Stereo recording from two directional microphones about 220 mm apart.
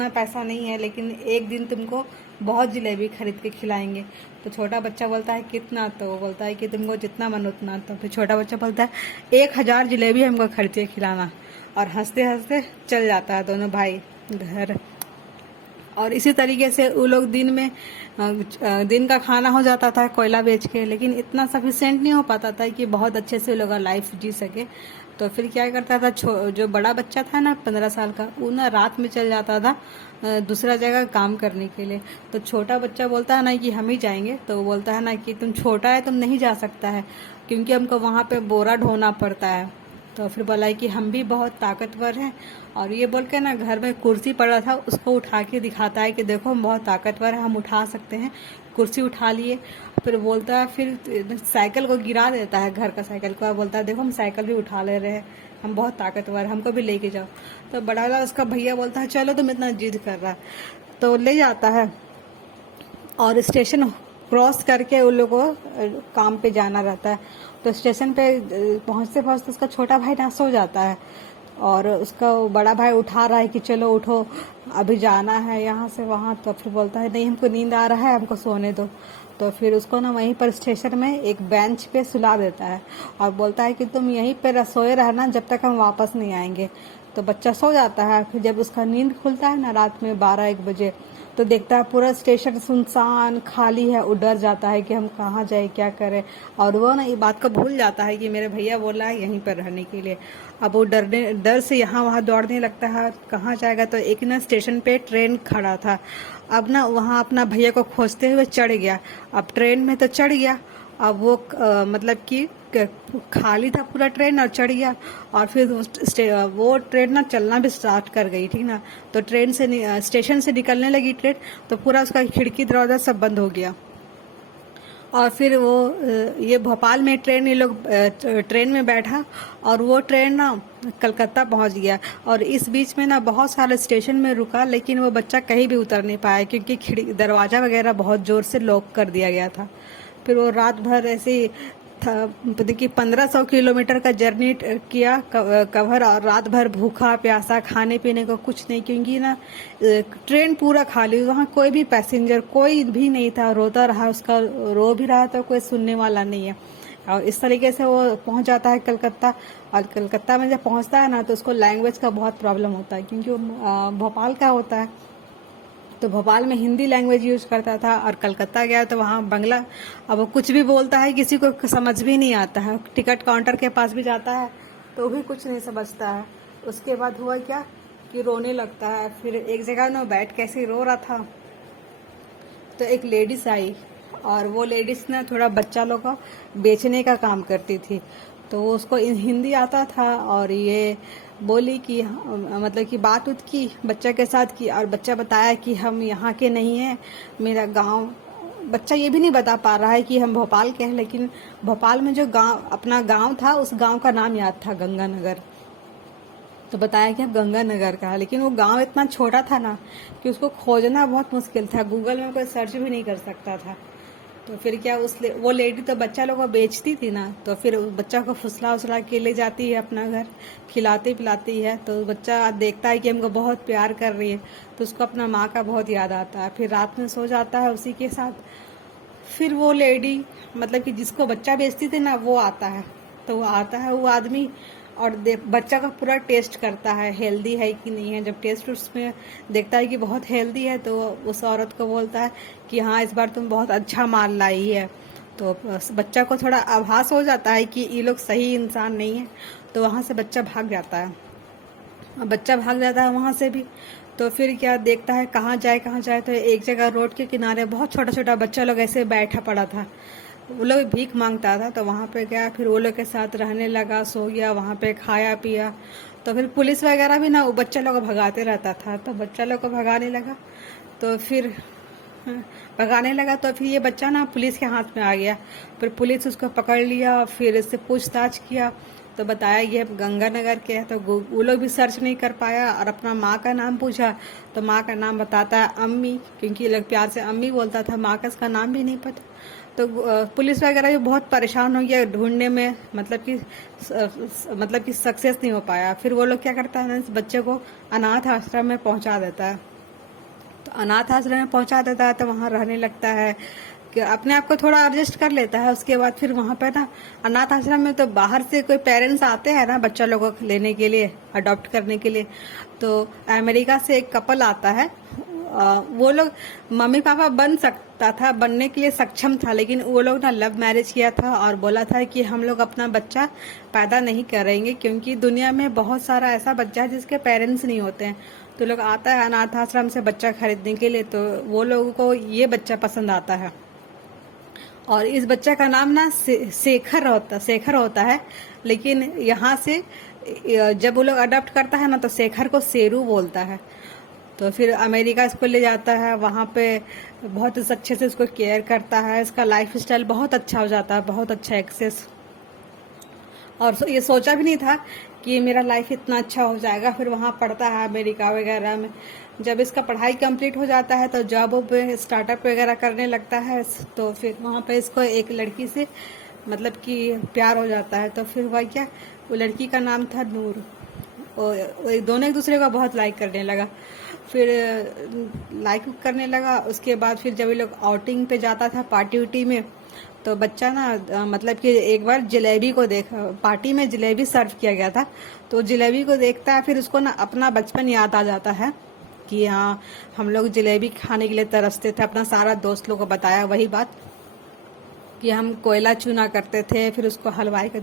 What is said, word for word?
पैसा नहीं है, लेकिन एक दिन तुमको बहुत जलेबी खरीद के खिलाएंगे। तो छोटा बच्चा बोलता है कितना, तो वो बोलता है कि तुमको जितना मन उतना। तो फिर छोटा बच्चा बोलता है एक हजार जलेबी हमको खरीद के खिलाना, और हंसते हंसते चल जाता है दोनों भाई घर। और इसी तरीके से वो लोग दिन में दिन का खाना हो जाता था कोयला बेच के, लेकिन इतना सफिशिएंट नहीं हो पाता था कि बहुत अच्छे से लोग लाइफ जी सके। तो फिर क्या करता था, जो बड़ा बच्चा था ना पंद्रह साल का, वो ना रात में चल जाता था दूसरा जगह काम करने के लिए। तो छोटा बच्चा बोलता है ना कि हम ही जाएंगे, तो वो बोलता है ना कि तुम छोटा है, तुम नहीं जा सकता है, क्योंकि हमको वहाँ पे बोरा ढोना पड़ता है। तो फिर बोला है कि हम भी बहुत ताकतवर हैं, और ये बोल के ना घर में कुर्सी पड़ा था उसको उठा के दिखाता है कि देखो हम बहुत ताकतवर है, हम उठा सकते हैं। कुर्सी उठा लिए, फिर बोलता है, फिर साइकिल को गिरा देता है, घर का साइकिल को, बोलता है देखो हम साइकिल भी उठा ले रहे हैं, हम बहुत ताकतवर, हमको भी लेके जाओ। तो बड़ा वाला उसका भैया बोलता है चलो तुम इतना जिद कर रहा है, तो ले जाता है। और स्टेशन क्रॉस करके उन लोगों को काम पे जाना रहता है। तो स्टेशन पे पहुंचते पहुंचते उसका छोटा भाई ना सो जाता है, और उसका बड़ा भाई उठा रहा है कि चलो उठो अभी जाना है यहाँ से वहाँ। तो फिर बोलता है नहीं हमको नींद आ रहा है, हमको सोने दो। तो फिर उसको ना वहीं पर स्टेशन में एक बेंच पे सुला देता है, और बोलता है कि तुम यहीं पे सोए रहना जब तक हम वापस नहीं आएंगे। तो बच्चा सो जाता है। फिर जब उसका नींद खुलता है ना रात में बारह एक बजे, तो देखता है पूरा स्टेशन सुनसान खाली है। वो डर जाता है कि हम कहाँ जाए, क्या करें, और वो ना ये बात को भूल जाता है कि मेरे भैया बोला है यहीं पर रहने के लिए। अब वो डरने डर से यहाँ वहाँ दौड़ने लगता है, कहाँ जाएगा। तो एक ना स्टेशन पे ट्रेन खड़ा था, अब ना वहाँ अपना भैया को खोजते हुए चढ़ गया। अब ट्रेन में तो चढ़ गया, अब वो आ, मतलब कि खाली था पूरा ट्रेन, और चढ़ गया। और फिर वो ट्रेन ना चलना भी स्टार्ट कर गई, ठीक ना। तो ट्रेन से स्टेशन से निकलने लगी ट्रेन, तो पूरा उसका खिड़की दरवाजा सब बंद हो गया। और फिर वो ये भोपाल में ट्रेन, ये लोग ट्रेन में बैठा, और वो ट्रेन ना कलकत्ता पहुंच गया। और इस बीच में ना बहुत सारे स्टेशन में रुका, लेकिन वो बच्चा कहीं भी उतर नहीं पाया, क्योंकि खिड़की दरवाजा वगैरह बहुत जोर से लॉक कर दिया गया था। फिर वो रात भर ऐसे देखिए पंद्रह सौ किलोमीटर का जर्नी किया कवर, और रात भर भूखा प्यासा, खाने पीने को कुछ नहीं, क्योंकि ना ट्रेन पूरा खाली, वहाँ कोई भी पैसेंजर कोई भी नहीं था। रोता रहा, उसका रो भी रहा तो कोई सुनने वाला नहीं है। और इस तरीके से वो पहुंच जाता है कलकत्ता। और कलकत्ता में जब पहुंचता है ना, तो उसको लैंग्वेज का बहुत प्रॉब्लम होता है, क्योंकि वो भोपाल का होता है। तो भोपाल में हिंदी लैंग्वेज यूज करता था, और कलकत्ता गया तो वहाँ बंगला। अब वो कुछ भी बोलता है, किसी को समझ भी नहीं आता है। टिकट काउंटर के पास भी जाता है तो भी कुछ नहीं समझता है। उसके बाद हुआ क्या कि रोने लगता है। फिर एक जगह ना बैठ के ऐसे रो रहा था, तो एक लेडीज आई, और वो लेडीज ना थोड़ा बच्चा लोग का बेचने का काम करती थी। तो वो उसको हिंदी आता था, और ये बोली कि मतलब कि बात उत की बच्चा के साथ की, और बच्चा बताया कि हम यहाँ के नहीं हैं, मेरा गांव। बच्चा ये भी नहीं बता पा रहा है कि हम भोपाल के हैं, लेकिन भोपाल में जो गांव अपना गांव था, उस गांव का नाम याद था, गंगानगर। तो बताया कि अब गंगानगर का, लेकिन वो गांव इतना छोटा था ना कि उसको खोजना बहुत मुश्किल था, गूगल में कोई सर्च भी नहीं कर सकता था। तो फिर क्या उस ले, वो लेडी तो बच्चा लोग को बेचती थी ना, तो फिर बच्चा को फुसला उछला के ले जाती है अपना घर, खिलाती पिलाती है। तो बच्चा देखता है कि हमको बहुत प्यार कर रही है, तो उसको अपना माँ का बहुत याद आता है। फिर रात में सो जाता है उसी के साथ। फिर वो लेडी मतलब कि जिसको बच्चा बेचती थी ना, वो आता है। तो वो आता है वो आदमी और बच्चा का पूरा टेस्ट करता है, हेल्दी है कि नहीं है। जब टेस्ट उसमें देखता है कि बहुत हेल्दी है, तो उस औरत को बोलता है कि हाँ इस बार तुम बहुत अच्छा माल लाई है। तो बच्चा को थोड़ा आभास हो जाता है कि ये लोग सही इंसान नहीं है, तो वहाँ से बच्चा भाग जाता है। बच्चा भाग जाता है वहाँ से भी। तो फिर क्या देखता है कहाँ जाए कहाँ जाए, तो एक जगह रोड के किनारे बहुत छोटा छोटा बच्चा लोग ऐसे बैठा पड़ा था, वो लोग भीख मांगता था। तो वहाँ पे गया, फिर वो लोग के साथ रहने लगा, सो गया वहाँ पे, खाया पिया। तो फिर पुलिस वगैरह भी ना वो बच्चा लोग को भगाते रहता था, तो बच्चा लोग को भगाने लगा। तो फिर भगाने लगा तो फिर ये बच्चा ना पुलिस के हाथ में आ गया। फिर पुलिस उसको पकड़ लिया, फिर इससे पूछताछ किया। तो बताया ये गंगानगर के है। तो वो लोग भी सर्च नहीं कर पाया और अपना माँ का नाम पूछा, तो माँ का नाम बताता है अम्मी, क्योंकि ये लोग प्यार से अम्मी बोलता था, माँ का इसका नाम भी नहीं पता। तो पुलिस वगैरह भी बहुत परेशान हो गया ढूंढने में, मतलब कि मतलब कि सक्सेस नहीं हो पाया। फिर वो लोग क्या करता है ना, इस बच्चे को अनाथ आश्रम में पहुंचा देता है। तो अनाथ आश्रम में पहुंचा देता है, तो वहाँ रहने लगता है कि अपने आप को थोड़ा एडजस्ट कर लेता है। उसके बाद फिर वहाँ पे ना अनाथ आश्रम में तो बाहर से कोई पेरेंट्स आते हैं ना बच्चा लोगों को लेने के लिए, अडॉप्ट करने के लिए। तो अमेरिका से एक कपल आता है, वो लोग मम्मी पापा बन सकता था, बनने के लिए सक्षम था, लेकिन वो लोग ना लव मैरिज किया था और बोला था कि हम लोग अपना बच्चा पैदा नहीं करेंगे, क्योंकि दुनिया में बहुत सारा ऐसा बच्चा है जिसके पेरेंट्स नहीं होते हैं। तो लोग आता है अनाथ आश्रम से बच्चा खरीदने के लिए, तो वो लोगों को ये बच्चा पसंद आता है। और इस बच्चे का नाम ना शेखर होता शेखर होता है, लेकिन यहाँ से जब वो लोग अडॉप्ट करता है ना, तो शेखर को शेरू बोलता है। तो फिर अमेरिका इसको ले जाता है, वहाँ पे बहुत अच्छे से इसको केयर करता है। इसका लाइफ स्टाइल बहुत अच्छा हो जाता है, बहुत अच्छा एक्सेस। और ये सोचा भी नहीं था कि मेरा लाइफ इतना अच्छा हो जाएगा। फिर वहाँ पढ़ता है अमेरिका वगैरह में। जब इसका पढ़ाई कंप्लीट हो जाता है, तो जॉब पे स्टार्टअप वगैरह करने लगता है। तो फिर वहाँ पे इसको एक लड़की से मतलब कि प्यार हो जाता है। तो फिर वह क्या, वो लड़की का नाम था नूर। और दोनों एक दूसरे को बहुत लाइक करने लगा। फिर लाइक करने लगा। उसके बाद फिर जब ये लोग आउटिंग पे जाता था पार्टी उटी में, तो बच्चा ना मतलब कि एक बार जलेबी को देखा, पार्टी में जलेबी सर्व किया गया था, तो जलेबी को देखता है। फिर उसको ना अपना बचपन याद आ जाता है कि हाँ हम लोग जलेबी खाने के लिए तरसते थे। अपना सारा दोस्त लोग को बताया वही बात कि हम कोयला चूना करते थे, फिर उसको हलवाई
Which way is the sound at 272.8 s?
45° right (ahead or behind).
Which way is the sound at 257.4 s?
50° right (ahead or behind).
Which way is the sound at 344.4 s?
45° right (ahead or behind).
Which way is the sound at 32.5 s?
35° right (ahead or behind).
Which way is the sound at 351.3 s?
50° right (ahead or behind).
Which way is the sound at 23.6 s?
50° right (ahead or behind).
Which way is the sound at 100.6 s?
50° right (ahead or behind).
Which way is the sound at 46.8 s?
45° right (ahead or behind).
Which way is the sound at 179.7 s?
45° right (ahead or behind).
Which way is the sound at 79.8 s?
35° right (ahead or behind).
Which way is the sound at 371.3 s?
50° right (ahead or behind).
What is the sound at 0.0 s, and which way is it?
A woman's voice, 30° right (ahead or behind).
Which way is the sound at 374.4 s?
50° right (ahead or behind).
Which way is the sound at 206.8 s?
45° right (ahead or behind).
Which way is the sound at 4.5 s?
35° right (ahead or behind).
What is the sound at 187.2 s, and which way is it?
A woman's voice, 45° right (ahead or behind).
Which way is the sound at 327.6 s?
45° right (ahead or behind).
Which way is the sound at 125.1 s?
55° right (ahead or behind).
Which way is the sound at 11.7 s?
35° right (ahead or behind).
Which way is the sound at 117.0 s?
45° right (ahead or behind).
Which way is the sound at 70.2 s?
40° right (ahead or behind).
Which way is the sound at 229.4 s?
50° right (ahead or behind).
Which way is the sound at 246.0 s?
50° right (ahead or behind).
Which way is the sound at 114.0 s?
50° right (ahead or behind).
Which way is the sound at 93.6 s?
45° right (ahead or behind).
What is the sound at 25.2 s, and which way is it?
Speech, 50° right (ahead or behind).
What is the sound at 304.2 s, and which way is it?
A woman's voice, 50° right (ahead or behind).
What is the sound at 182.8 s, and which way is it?
A woman's voice, 45° right (ahead or behind).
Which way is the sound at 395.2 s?
55° right (ahead or behind).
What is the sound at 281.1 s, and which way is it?
A woman's voice, 50° right (ahead or behind).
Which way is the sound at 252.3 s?
50° right (ahead or behind).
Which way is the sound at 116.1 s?
50° right (ahead or behind).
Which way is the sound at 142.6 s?
50° right (ahead or behind).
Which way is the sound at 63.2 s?
45° right (ahead or behind).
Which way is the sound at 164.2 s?
45° right (ahead or behind).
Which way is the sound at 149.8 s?
50° right (ahead or behind).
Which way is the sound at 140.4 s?
45° right (ahead or behind).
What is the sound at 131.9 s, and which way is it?
Speech, 60° right (ahead or behind).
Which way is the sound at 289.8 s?
50° right (ahead or behind).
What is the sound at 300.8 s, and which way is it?
A woman's voice, 55° right (ahead or behind).